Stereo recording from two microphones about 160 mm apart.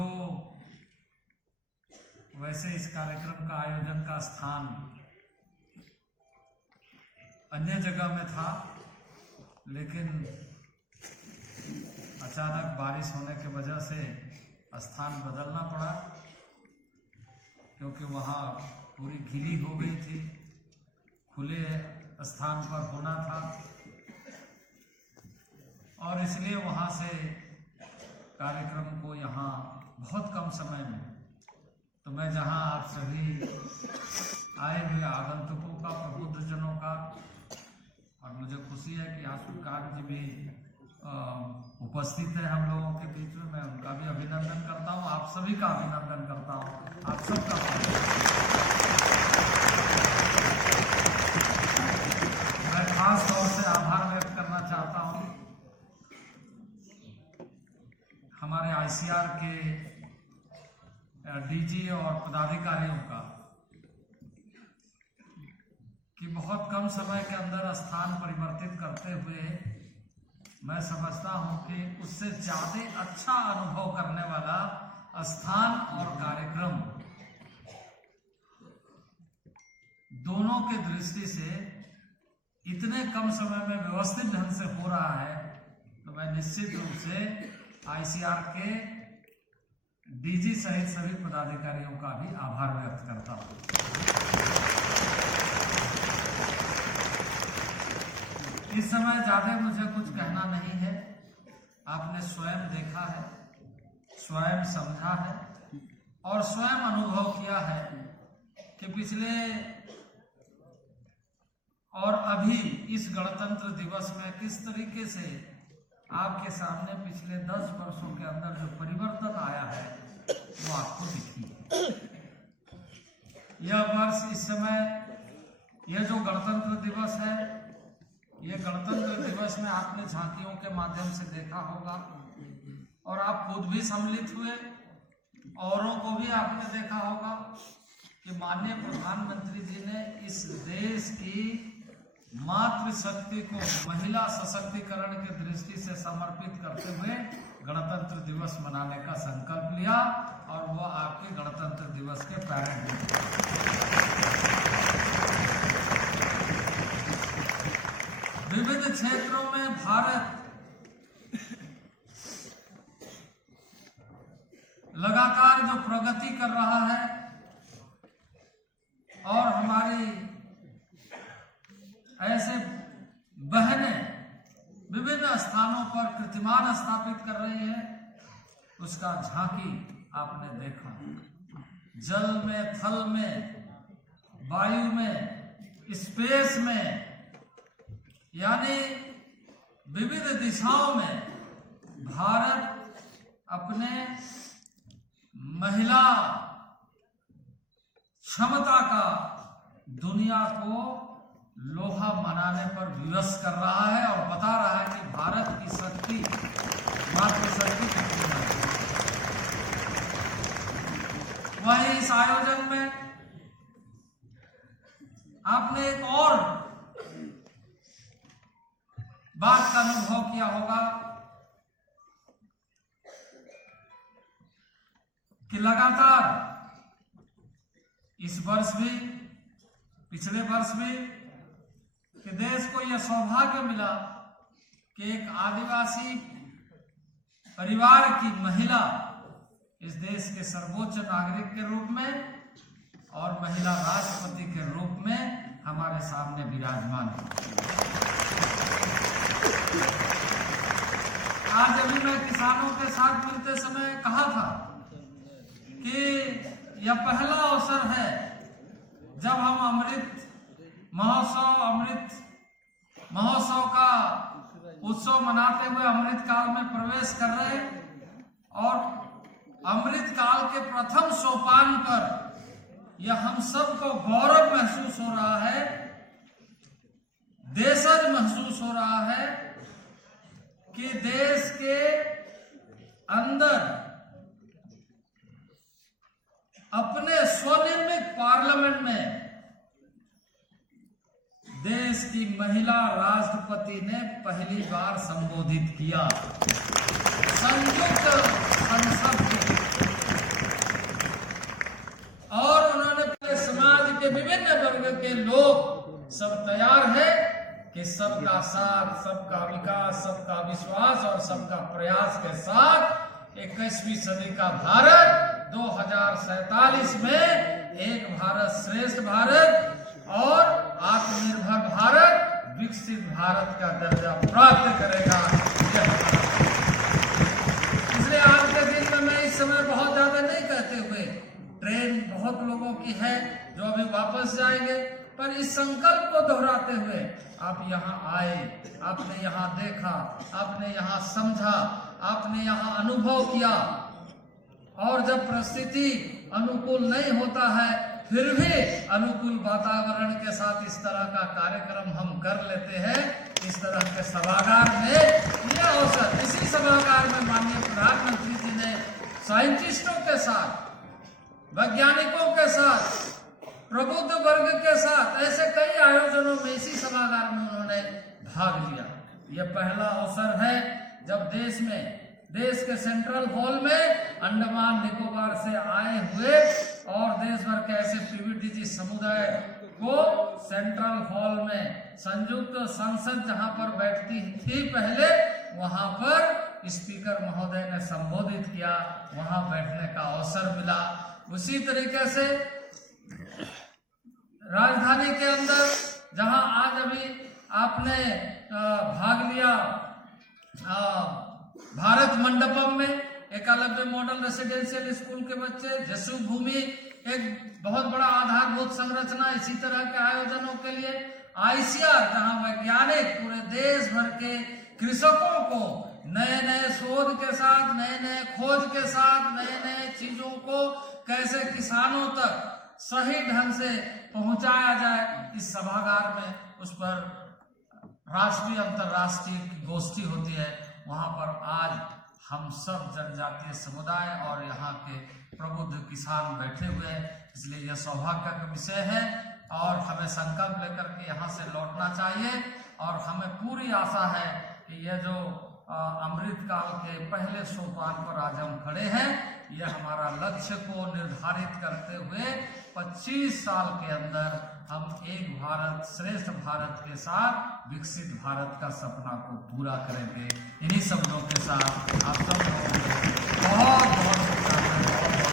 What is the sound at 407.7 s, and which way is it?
Speech, 15° right (ahead or behind).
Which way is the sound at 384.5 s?
15° right (ahead or behind).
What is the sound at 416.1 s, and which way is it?
Speech, 15° right (ahead or behind).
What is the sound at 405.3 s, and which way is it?
Speech, 15° right (ahead or behind).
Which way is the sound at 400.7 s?
15° right (ahead or behind).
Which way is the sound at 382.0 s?
15° right (ahead or behind).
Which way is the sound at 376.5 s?
Centre (ahead or behind).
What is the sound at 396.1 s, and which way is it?
Mantra, 15° right (ahead or behind).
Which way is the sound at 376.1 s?
15° right (ahead or behind).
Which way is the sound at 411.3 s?
15° right (ahead or behind).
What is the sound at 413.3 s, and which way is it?
Speech, 15° right (ahead or behind).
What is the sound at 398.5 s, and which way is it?
Speech, 15° right (ahead or behind).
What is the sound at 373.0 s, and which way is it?
Speech, 15° right (ahead or behind).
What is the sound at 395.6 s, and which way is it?
Music, 5° left (ahead or behind).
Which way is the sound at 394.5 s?
15° right (ahead or behind).